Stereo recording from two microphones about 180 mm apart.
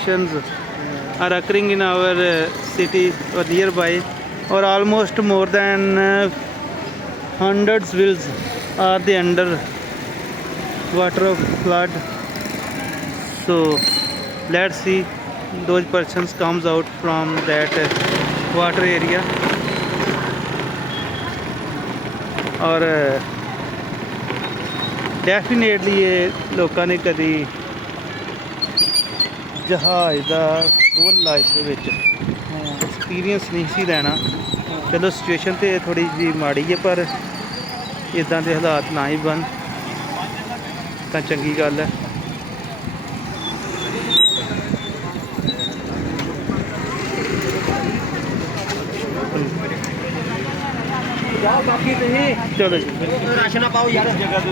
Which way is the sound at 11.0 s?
25° right (ahead or behind).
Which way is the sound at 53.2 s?
55° left (ahead or behind).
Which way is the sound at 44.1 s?
90° left.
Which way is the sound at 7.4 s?
10° left (ahead or behind).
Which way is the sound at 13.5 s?
10° right (ahead or behind).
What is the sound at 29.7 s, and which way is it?
Speech, 15° right (ahead or behind).